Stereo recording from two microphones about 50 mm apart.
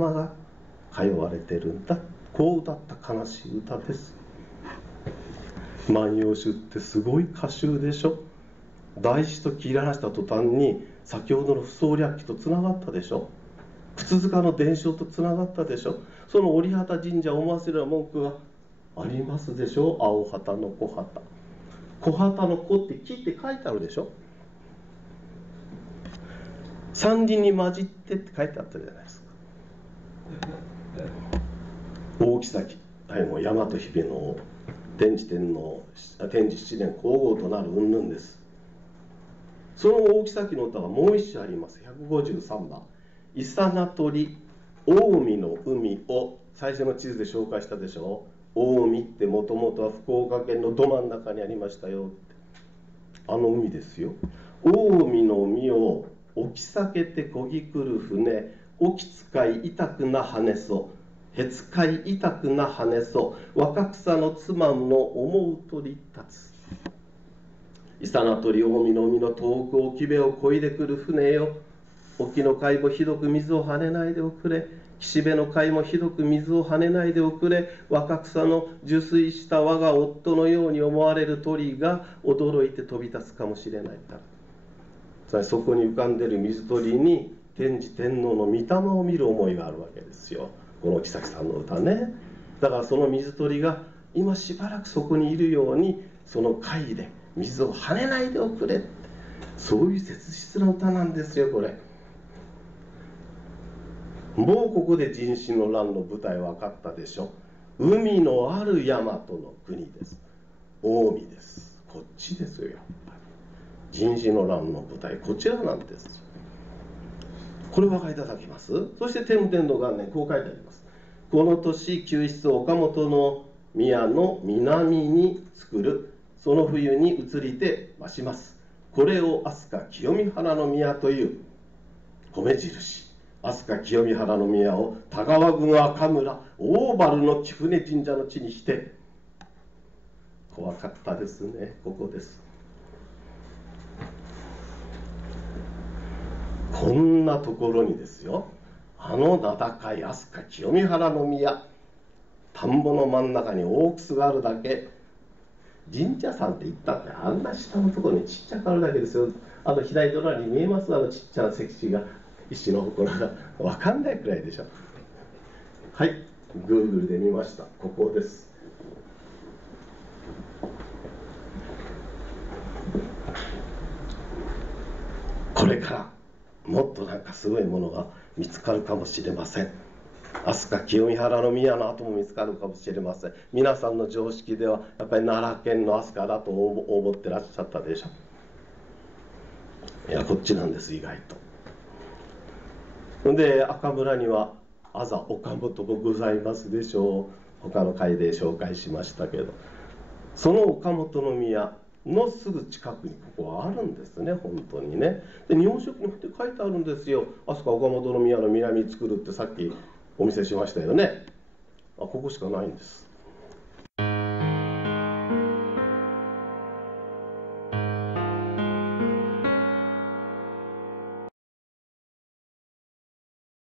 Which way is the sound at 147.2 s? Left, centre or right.
Left.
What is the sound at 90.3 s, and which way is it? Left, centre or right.
A man's voice, left.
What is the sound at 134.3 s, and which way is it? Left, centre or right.
Speech, left.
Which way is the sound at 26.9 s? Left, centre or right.
Left.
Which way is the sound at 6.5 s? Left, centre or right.
Centre.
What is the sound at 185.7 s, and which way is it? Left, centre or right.
Speech, left.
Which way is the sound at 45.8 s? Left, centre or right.
Left.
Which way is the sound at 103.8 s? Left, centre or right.
Centre.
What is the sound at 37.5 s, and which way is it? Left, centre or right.
Speech, left.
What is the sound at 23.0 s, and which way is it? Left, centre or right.
Speech, left.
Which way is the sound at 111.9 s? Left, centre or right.
Left.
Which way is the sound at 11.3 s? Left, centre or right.
Centre.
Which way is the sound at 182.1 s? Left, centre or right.
Left.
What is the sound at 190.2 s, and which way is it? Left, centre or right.
A man's voice, left.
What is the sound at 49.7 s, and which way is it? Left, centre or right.
Speech, left.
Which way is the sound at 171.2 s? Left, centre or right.
Right.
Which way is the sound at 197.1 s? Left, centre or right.
Centre.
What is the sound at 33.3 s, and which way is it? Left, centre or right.
Speech, left.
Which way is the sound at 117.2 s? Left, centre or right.
Left.